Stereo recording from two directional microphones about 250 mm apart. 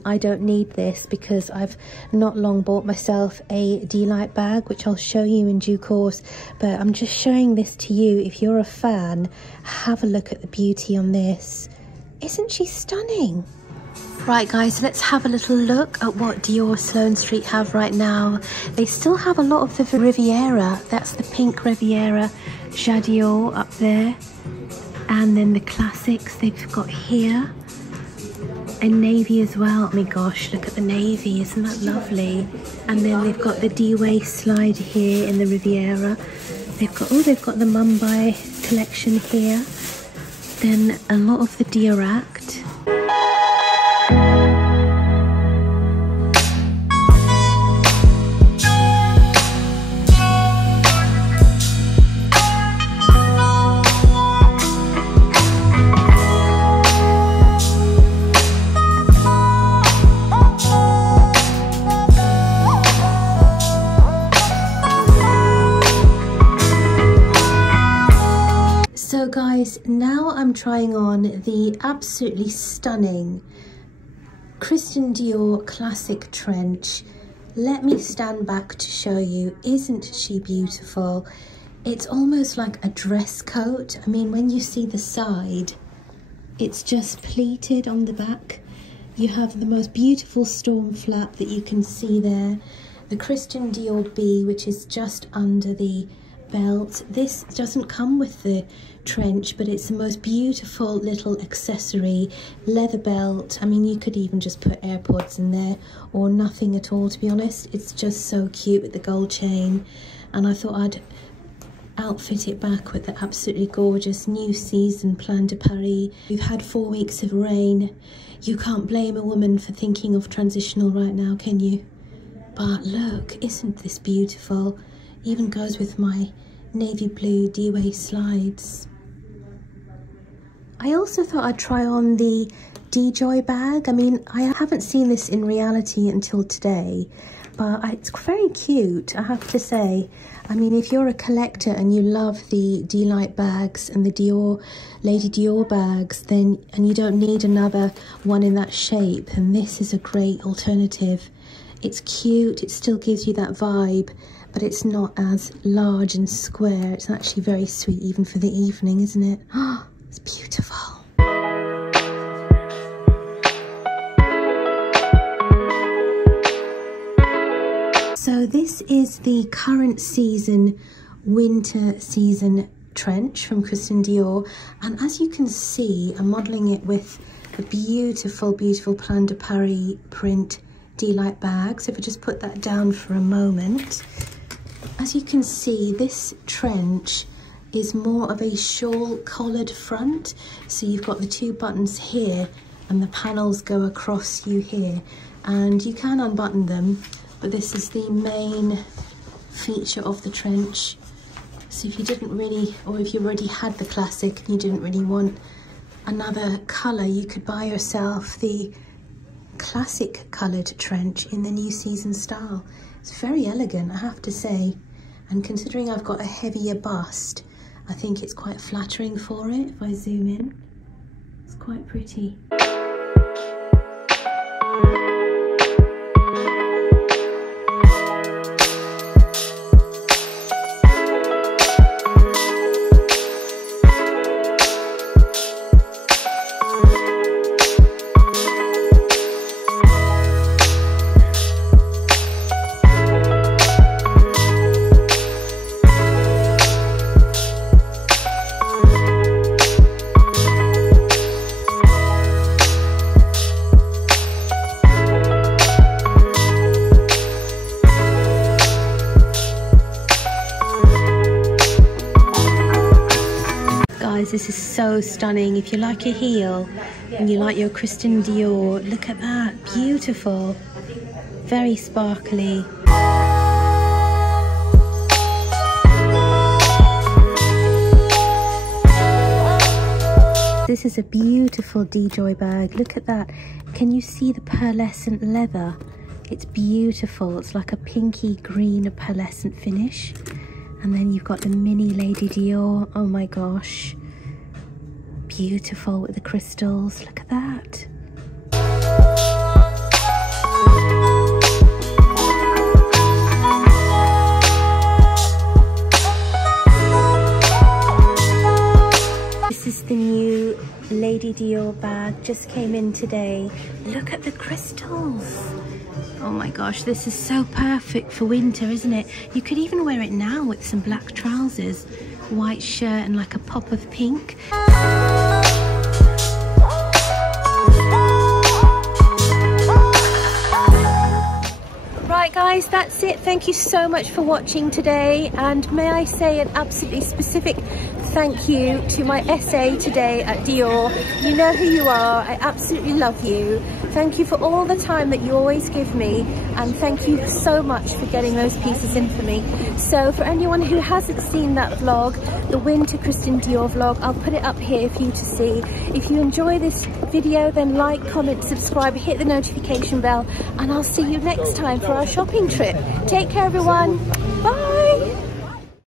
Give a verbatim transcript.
I don't need this because I've not long bought myself a D-Light bag, which I'll show you in due course, but I'm just showing this to you. If you're a fan, have a look at the beauty on this. Isn't she stunning? Right guys, let's have a little look at what Dior Sloane Street have right now. They still have a lot of the Riviera. That's the pink Riviera Jadior up there. And then the classics they've got here. And navy as well. Oh my gosh, look at the navy, isn't that lovely? And then they've got the D-Way slide here in the Riviera. They've got, oh, they've got the Mumbai collection here. Then a lot of the Dioract. So guys, now I'm trying on the absolutely stunning Christian Dior Classic Trench. Let me stand back to show you. Isn't she beautiful? It's almost like a dress coat. I mean, when you see the side, it's just pleated on the back. You have the most beautiful storm flap that you can see there. The Christian Dior B, which is just under the belt. This doesn't come with the trench, but it's the most beautiful little accessory. Leather belt. I mean, you could even just put AirPods in there or nothing at all, to be honest. It's just so cute with the gold chain, and I thought I'd outfit it back with the absolutely gorgeous New Season Plan de Paris. We've had four weeks of rain. You can't blame a woman for thinking of transitional right now, can you? But look, isn't this beautiful? Even goes with my navy blue D-Way slides. I also thought I'd try on the DJoy bag. I mean, I haven't seen this in reality until today, but it's very cute, I have to say. I mean, if you're a collector and you love the D-Light bags and the Dior, Lady Dior bags, then and you don't need another one in that shape, then this is a great alternative. It's cute, it still gives you that vibe, but it's not as large and square. It's actually very sweet even for the evening, isn't it? Oh, it's beautiful. So this is the current season, winter season trench from Christian Dior. And as you can see, I'm modelling it with a beautiful, beautiful Plan de Paris print D-Light bag. So if I just put that down for a moment, as you can see, this trench is more of a shawl collared front. So you've got the two buttons here and the panels go across you here, and you can unbutton them, but this is the main feature of the trench. So if you didn't really, or if you already had the classic and you didn't really want another colour, you could buy yourself the classic coloured trench in the new season style. It's very elegant, I have to say, and considering I've got a heavier bust, I think it's quite flattering for it. If I zoom in, it's quite pretty. This is so stunning. If you like a heel and you like your Christian Dior, look at that, beautiful, very sparkly. This is a beautiful DJoy bag, look at that. Can you see the pearlescent leather? It's beautiful, it's like a pinky green pearlescent finish. And then you've got the mini Lady Dior, oh my gosh. Beautiful with the crystals, look at that. This is the new Lady Dior bag, just came in today. Look at the crystals. Oh my gosh, this is so perfect for winter, isn't it? You could even wear it now with some black trousers, white shirt and like a pop of pink. Right guys, that's it. Thank you so much for watching today, and may I say an absolutely specific thank you to my S A today at Dior. You know who you are, I absolutely love you. Thank you for all the time that you always give me, and thank you so much for getting those pieces in for me. So for anyone who hasn't seen that vlog, the winter Christian Dior vlog, I'll put it up here for you to see. If you enjoy this video, then like, comment, subscribe, hit the notification bell, and I'll see you next time for our shopping trip. Take care everyone, bye!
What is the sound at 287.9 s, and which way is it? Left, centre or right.
Speech, centre.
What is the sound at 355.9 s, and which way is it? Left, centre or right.
A woman's voice, centre.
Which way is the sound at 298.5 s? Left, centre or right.
Centre.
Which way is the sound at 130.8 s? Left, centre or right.
Centre.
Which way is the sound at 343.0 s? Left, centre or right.
Centre.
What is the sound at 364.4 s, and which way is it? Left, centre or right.
Music, centre.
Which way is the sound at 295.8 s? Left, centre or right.
Centre.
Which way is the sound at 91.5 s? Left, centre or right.
Left.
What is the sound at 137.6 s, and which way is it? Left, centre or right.
A woman's voice, centre.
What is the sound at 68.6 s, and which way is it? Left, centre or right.
Music, centre.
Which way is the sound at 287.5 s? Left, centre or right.
Centre.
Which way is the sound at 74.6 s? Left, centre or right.
Centre.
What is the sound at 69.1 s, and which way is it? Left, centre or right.
A woman's voice, centre.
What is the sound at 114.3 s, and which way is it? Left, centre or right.
A woman's voice, centre.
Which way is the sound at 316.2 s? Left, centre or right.
Centre.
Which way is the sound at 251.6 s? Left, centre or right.
Centre.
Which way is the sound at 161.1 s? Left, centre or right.
Centre.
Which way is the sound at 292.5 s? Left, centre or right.
Centre.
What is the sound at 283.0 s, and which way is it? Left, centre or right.
Mantra, centre.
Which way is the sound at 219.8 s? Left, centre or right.
Centre.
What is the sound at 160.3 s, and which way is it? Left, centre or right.
Whispering, centre.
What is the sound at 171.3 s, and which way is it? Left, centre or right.
Speech, centre.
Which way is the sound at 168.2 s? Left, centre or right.
Centre.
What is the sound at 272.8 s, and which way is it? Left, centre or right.
Music, centre.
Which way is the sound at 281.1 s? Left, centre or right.
Centre.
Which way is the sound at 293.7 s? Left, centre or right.
Centre.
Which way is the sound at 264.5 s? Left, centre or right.
Centre.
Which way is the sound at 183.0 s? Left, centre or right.
Centre.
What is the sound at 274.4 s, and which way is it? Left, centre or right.
Music, centre.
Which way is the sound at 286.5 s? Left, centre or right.
Centre.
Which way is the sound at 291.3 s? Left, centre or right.
Centre.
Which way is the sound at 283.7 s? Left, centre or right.
Centre.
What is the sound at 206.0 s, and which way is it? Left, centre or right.
Speech, centre.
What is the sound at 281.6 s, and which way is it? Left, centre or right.
Mantra, centre.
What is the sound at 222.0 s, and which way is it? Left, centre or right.
Music, centre.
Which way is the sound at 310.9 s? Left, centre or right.
Centre.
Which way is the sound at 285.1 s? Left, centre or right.
Centre.